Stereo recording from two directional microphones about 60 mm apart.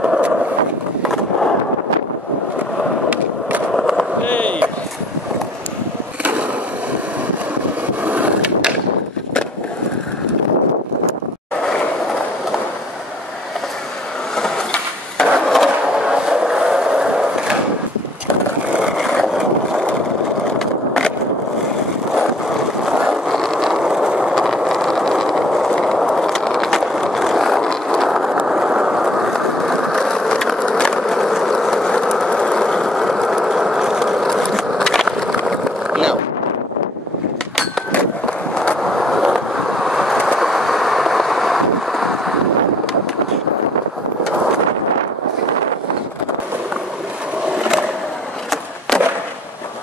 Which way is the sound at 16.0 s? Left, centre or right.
Centre.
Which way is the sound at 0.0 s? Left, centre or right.
Centre.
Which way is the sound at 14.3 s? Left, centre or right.
Centre.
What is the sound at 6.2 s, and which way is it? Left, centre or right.
Skateboard, right.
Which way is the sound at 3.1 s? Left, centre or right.
Right.